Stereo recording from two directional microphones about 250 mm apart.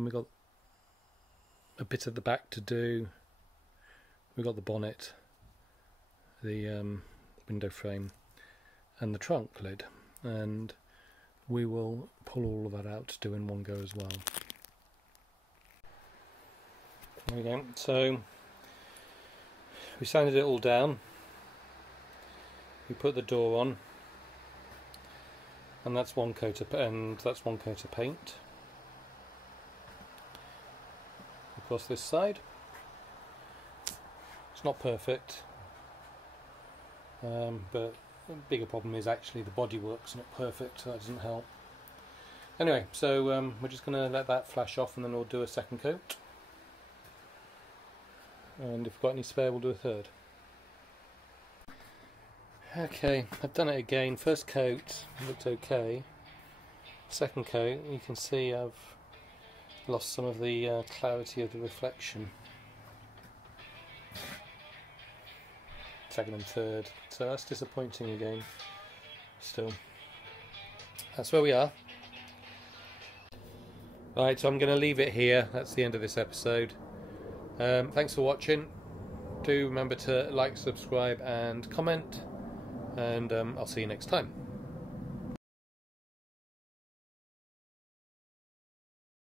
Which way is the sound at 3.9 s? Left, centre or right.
Centre.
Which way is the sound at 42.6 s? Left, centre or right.
Centre.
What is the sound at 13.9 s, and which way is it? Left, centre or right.
Speech, left.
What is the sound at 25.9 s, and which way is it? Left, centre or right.
Speech, centre.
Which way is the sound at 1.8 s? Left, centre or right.
Centre.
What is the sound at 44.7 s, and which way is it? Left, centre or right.
Speech, centre.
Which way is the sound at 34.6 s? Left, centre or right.
Centre.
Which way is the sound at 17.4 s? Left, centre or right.
Centre.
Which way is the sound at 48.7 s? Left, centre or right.
Centre.